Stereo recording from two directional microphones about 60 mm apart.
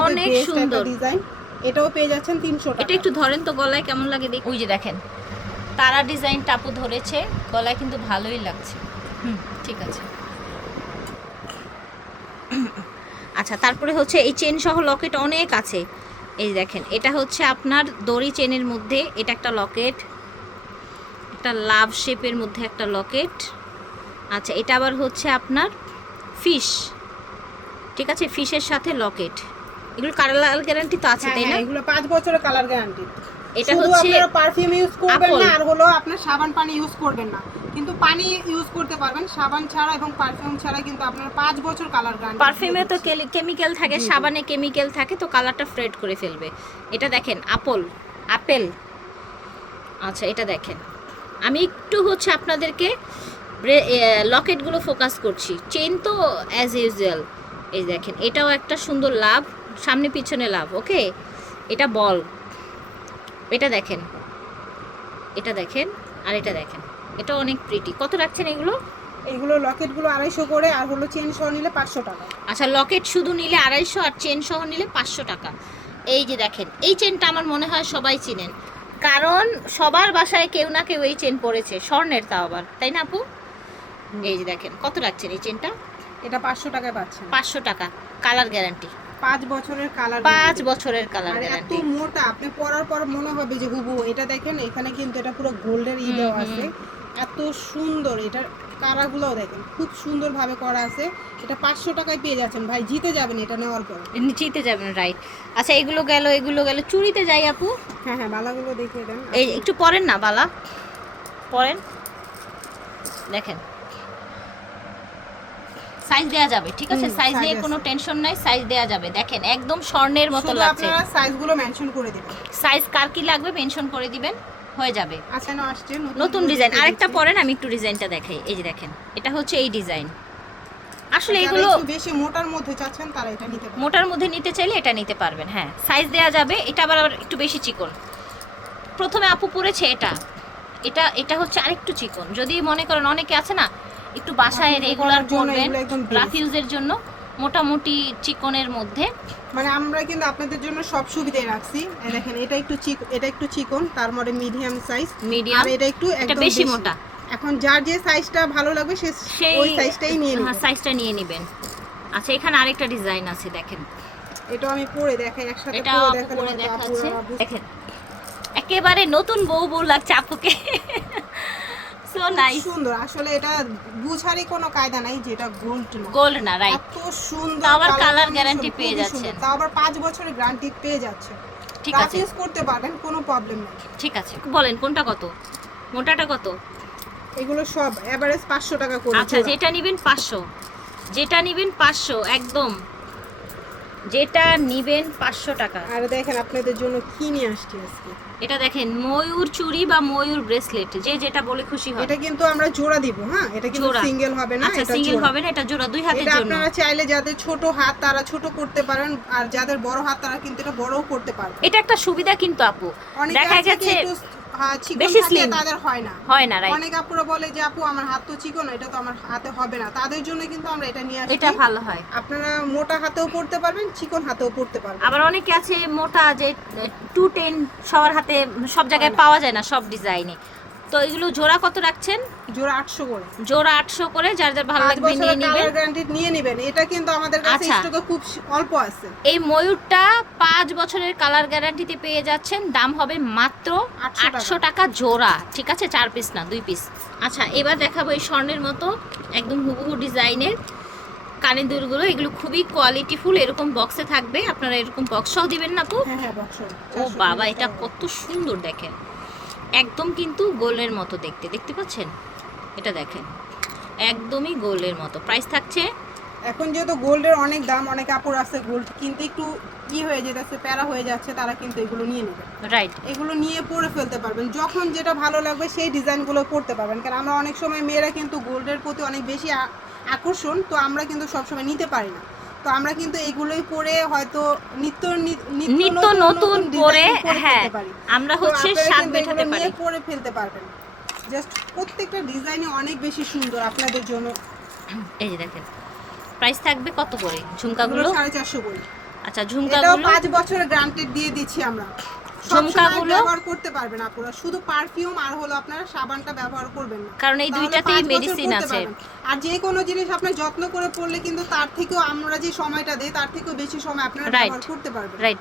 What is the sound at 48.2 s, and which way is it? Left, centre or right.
A woman's voice, right.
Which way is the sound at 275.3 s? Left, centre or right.
Right.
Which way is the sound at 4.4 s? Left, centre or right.
Centre.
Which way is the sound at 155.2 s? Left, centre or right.
Centre.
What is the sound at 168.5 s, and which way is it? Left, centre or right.
Speech, centre.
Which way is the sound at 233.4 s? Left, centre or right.
Centre.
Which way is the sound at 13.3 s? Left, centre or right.
Centre.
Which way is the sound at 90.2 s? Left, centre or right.
Centre.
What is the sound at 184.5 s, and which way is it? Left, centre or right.
Speech, right.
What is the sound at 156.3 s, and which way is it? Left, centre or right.
Speech, centre.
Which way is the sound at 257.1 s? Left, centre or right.
Centre.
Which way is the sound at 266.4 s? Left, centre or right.
Right.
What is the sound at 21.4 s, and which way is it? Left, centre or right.
Speech, centre.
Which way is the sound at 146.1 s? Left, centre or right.
Left.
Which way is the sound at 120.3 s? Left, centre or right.
Right.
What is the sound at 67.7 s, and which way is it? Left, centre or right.
A woman's voice, centre.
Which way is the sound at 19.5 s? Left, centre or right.
Right.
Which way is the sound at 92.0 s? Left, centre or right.
Right.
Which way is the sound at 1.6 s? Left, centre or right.
Right.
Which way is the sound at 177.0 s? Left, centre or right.
Right.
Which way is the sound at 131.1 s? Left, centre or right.
Centre.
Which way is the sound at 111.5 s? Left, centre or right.
Right.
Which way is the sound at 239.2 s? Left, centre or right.
Centre.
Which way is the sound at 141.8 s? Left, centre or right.
Right.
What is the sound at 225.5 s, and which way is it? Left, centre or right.
Speech, right.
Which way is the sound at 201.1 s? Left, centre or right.
Right.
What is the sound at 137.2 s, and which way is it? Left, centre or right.
A woman's voice, centre.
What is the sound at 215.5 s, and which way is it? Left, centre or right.
Speech, centre.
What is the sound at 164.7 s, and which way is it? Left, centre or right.
A woman's voice, centre.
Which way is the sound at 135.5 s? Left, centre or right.
Centre.